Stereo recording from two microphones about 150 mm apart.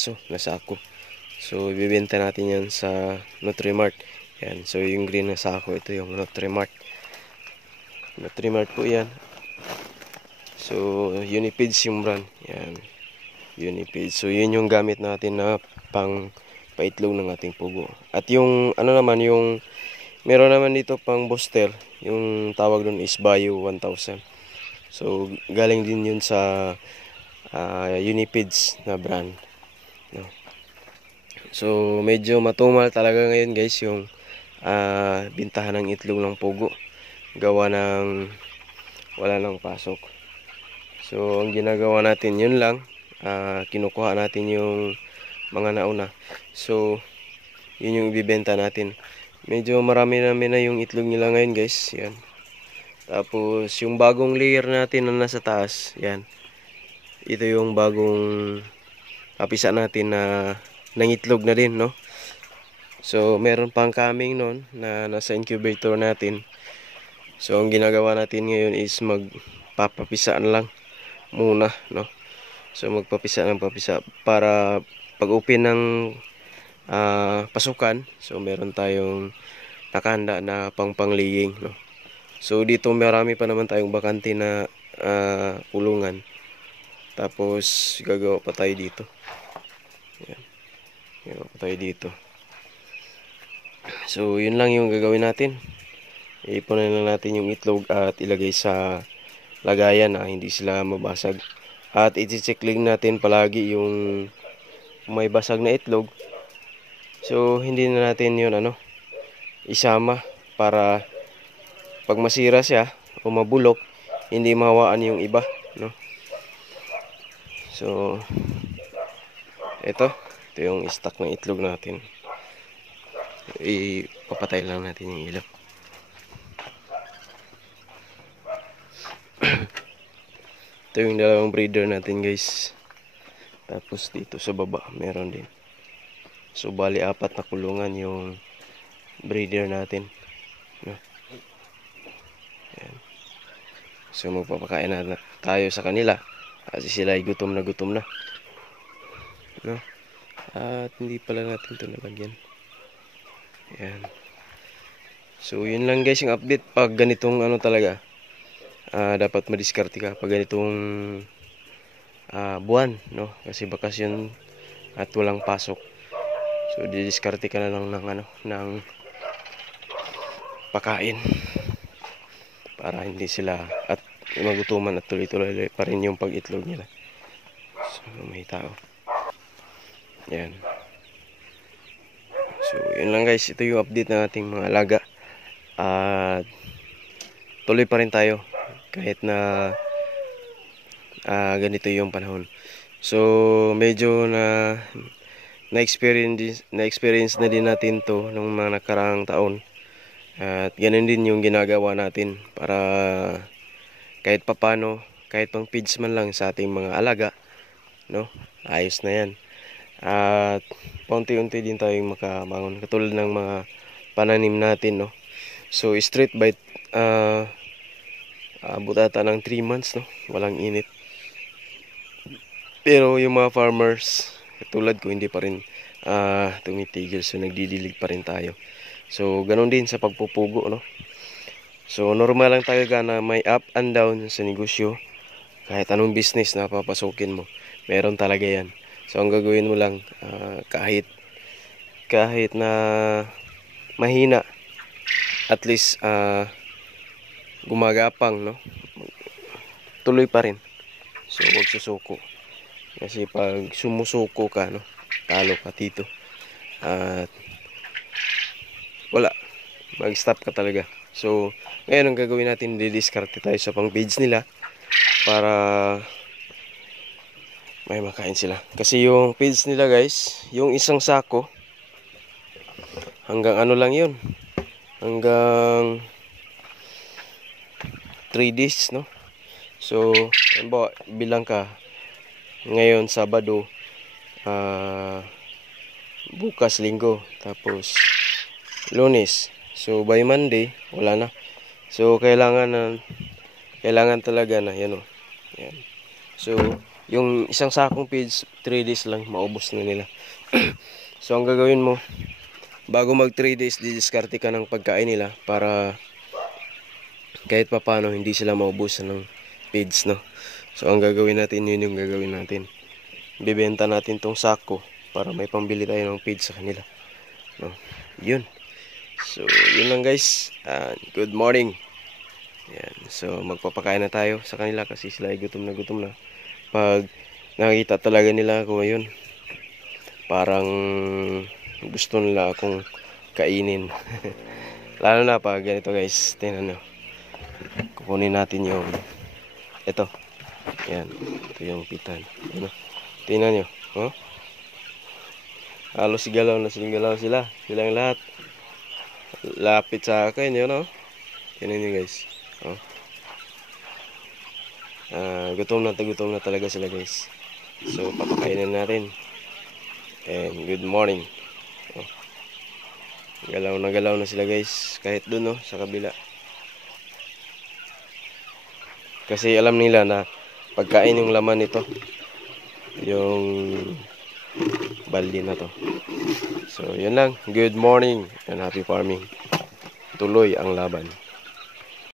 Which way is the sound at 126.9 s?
40° left (ahead or behind).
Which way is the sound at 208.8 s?
15° right (ahead or behind).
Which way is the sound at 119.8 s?
Centre (ahead or behind).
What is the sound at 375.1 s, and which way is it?
Speech, 15° right (ahead or behind).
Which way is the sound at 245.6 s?
10° right (ahead or behind).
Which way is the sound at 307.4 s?
20° right (ahead or behind).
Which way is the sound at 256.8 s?
20° right (ahead or behind).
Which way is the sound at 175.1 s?
10° left (ahead or behind).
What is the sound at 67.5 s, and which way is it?
Speech, 35° right (ahead or behind).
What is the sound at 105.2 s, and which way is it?
Speech, 5° left (ahead or behind).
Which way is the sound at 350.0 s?
10° right (ahead or behind).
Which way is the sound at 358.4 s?
5° right (ahead or behind).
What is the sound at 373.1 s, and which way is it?
Speech, 20° right (ahead or behind).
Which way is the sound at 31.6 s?
20° right (ahead or behind).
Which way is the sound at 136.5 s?
Centre (ahead or behind).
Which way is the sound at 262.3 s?
25° right (ahead or behind).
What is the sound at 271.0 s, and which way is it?
Speech, 10° right (ahead or behind).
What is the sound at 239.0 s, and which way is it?
Speech, 15° right (ahead or behind).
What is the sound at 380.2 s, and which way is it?
Speech, 15° right (ahead or behind).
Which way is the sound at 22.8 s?
25° right (ahead or behind).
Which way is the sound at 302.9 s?
50° right (ahead or behind).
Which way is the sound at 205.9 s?
15° right (ahead or behind).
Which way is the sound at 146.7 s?
10° left (ahead or behind).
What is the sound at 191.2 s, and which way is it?
Speech, 10° right (ahead or behind).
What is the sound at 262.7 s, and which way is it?
Speech, 10° right (ahead or behind).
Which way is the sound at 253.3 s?
15° left (ahead or behind).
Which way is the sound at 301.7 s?
5° right (ahead or behind).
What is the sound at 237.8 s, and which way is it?
Speech, centre (ahead or behind).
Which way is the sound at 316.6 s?
20° right (ahead or behind).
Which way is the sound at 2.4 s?
30° right (ahead or behind).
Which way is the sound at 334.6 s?
5° left (ahead or behind).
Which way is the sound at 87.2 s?
20° right (ahead or behind).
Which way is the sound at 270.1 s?
Centre (ahead or behind).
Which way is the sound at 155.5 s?
Centre (ahead or behind).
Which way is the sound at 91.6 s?
Centre (ahead or behind).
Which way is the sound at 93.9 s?
Centre (ahead or behind).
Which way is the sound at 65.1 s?
15° right (ahead or behind).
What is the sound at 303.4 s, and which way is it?
Speech, 25° right (ahead or behind).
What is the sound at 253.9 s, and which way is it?
Speech, 15° right (ahead or behind).